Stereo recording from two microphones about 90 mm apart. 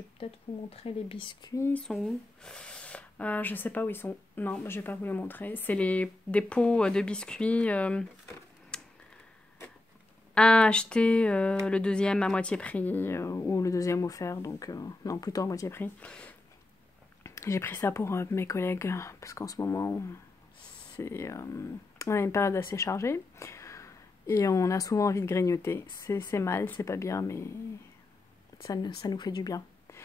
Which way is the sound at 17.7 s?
30° left (ahead or behind).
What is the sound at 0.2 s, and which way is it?
Speech, 90° left.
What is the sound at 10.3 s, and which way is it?
Speech, 10° left (ahead or behind).